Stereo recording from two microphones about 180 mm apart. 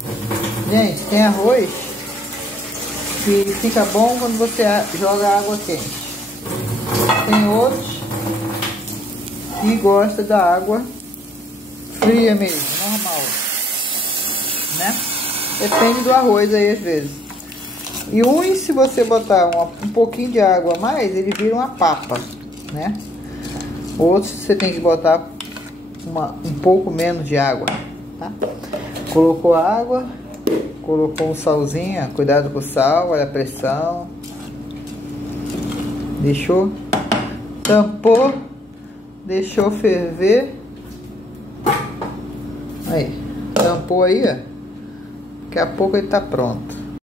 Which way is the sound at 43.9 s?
20° left (ahead or behind).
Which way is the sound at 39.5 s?
15° left (ahead or behind).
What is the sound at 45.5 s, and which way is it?
Speech, 15° left (ahead or behind).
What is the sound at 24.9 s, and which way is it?
Speech, 10° right (ahead or behind).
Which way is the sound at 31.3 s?
10° left (ahead or behind).